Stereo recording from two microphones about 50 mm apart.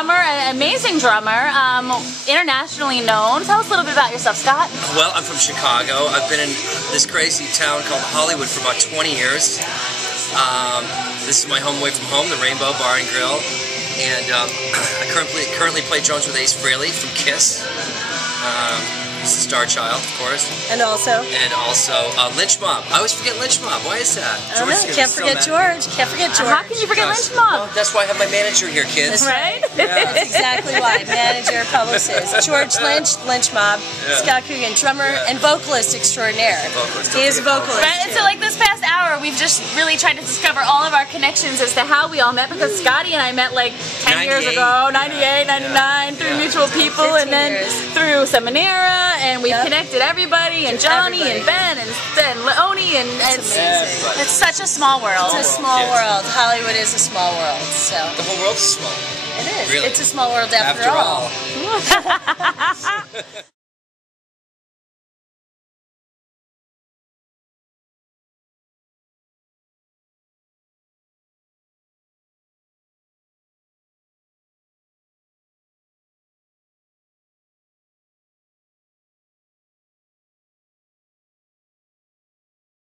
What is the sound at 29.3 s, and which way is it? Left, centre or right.
A woman's voice, right.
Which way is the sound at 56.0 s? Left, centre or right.
Centre.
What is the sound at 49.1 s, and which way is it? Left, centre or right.
A woman's voice, right.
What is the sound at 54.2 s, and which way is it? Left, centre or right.
Speech, centre.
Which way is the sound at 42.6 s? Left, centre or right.
Right.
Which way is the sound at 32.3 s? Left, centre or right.
Centre.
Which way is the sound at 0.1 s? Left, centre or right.
Centre.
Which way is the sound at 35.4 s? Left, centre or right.
Centre.